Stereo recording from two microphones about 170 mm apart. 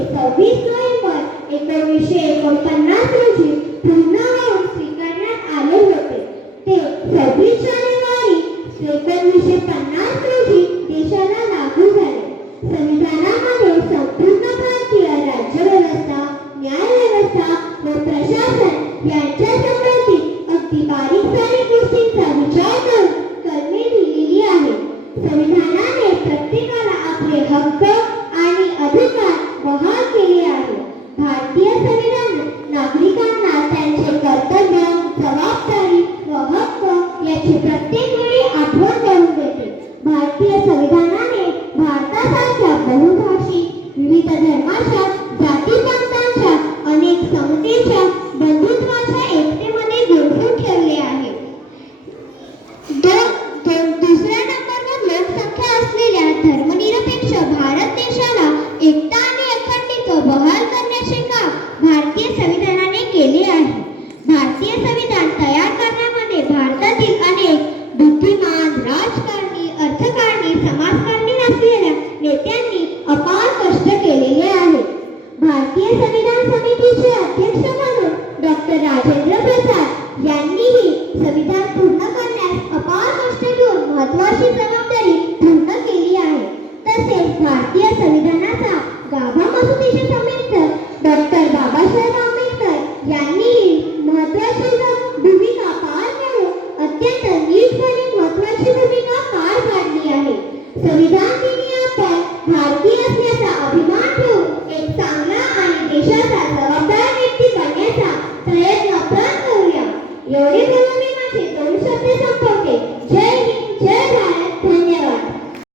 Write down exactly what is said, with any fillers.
सव्वीस नोव्हेंबर एकोणीसशे एकोणपन्नास रोजी पुण्याहून स्वीकारण्यात आले होते. ते सव्वीस जानेवारी एकोणीसशे पन्नास रोजी देशाला लागू झाले. संविधानामध्ये संपूर्ण भारतीय राज्यव्यवस्था, न्यायव्यवस्था व प्रशासन यांच्या संबंधित अगदी बारीक सारीक गोष्टींचा विचार करून कलमे लिहिलेली आहे. संविधानाने प्रत्येकाला आपले हक्क आणि अधिकार बहाल केले आहे. भारतीय संविधान नागरिकांना त्यांचे कर्तव्य, जबाबदारी व हक्क याची प्रत्येक वेळी आठवण करून देते. भारतीय संविधानाने भारतासारख्या बहुभाषिक, विविध धर्माच्या, जातीपंथांच्या, अनेक समतेच्या, बंधुत्वाच्या एकतेमध्ये गुंफून ठेवले आहे. दुसऱ्या नंबरवर लोकसंख्या असलेल्या धर्मनिरपेक्ष भारत देशाला एकता आणि अखंडत्व बहाल करण्याचे काम भारतीय संविधानाने केले आहे. भारतीय संविधान तयार करण्यामध्ये भारतातील अनेक बुद्धिमान राजकारणी, अर्थकारणी, समाजकारणी असलेल्या नेत्यांनी अपार कष्ट केलेले आहेत. भारतीय संविधान समितीचे अध्यक्ष म्हणून डॉक्टर राजेंद्र प्रसाद यांनीही संविधान पूर्ण करण्यास अपार कष्ट घेऊन महत्त्वाची जबाबदारी पूर्ण केली आहे. तसेच भारतीय संविधानाचा गाभा मसुदेचे समिती डॉक्टर बाबासाहेब आंबेडकर यांनीही महत्त्वाची भूमिका पार करून अत्यंत नीटपणे महत्त्वाची भूमिका पार पाडली आहे. संविधान दिनी आपण भारतीय असण्याचा अभिमान ठेवून एक चांगला आणि देशाचा जबाबदार व्यक्ती बनण्याचा प्रयत्न आपण करूया. एवढे बोलून मी माझे दोन शब्द संपवते. जय हिंद, जय भारत. धन्यवाद.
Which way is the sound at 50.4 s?
45° left (ahead or behind).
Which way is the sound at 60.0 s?
65° left (ahead or behind).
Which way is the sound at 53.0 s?
50° left (ahead or behind).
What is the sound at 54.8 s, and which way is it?
Singing, 60° left (ahead or behind).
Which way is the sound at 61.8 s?
75° left (ahead or behind).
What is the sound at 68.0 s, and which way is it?
Music, 60° left (ahead or behind).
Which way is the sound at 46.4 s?
30° left (ahead or behind).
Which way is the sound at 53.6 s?
55° left (ahead or behind).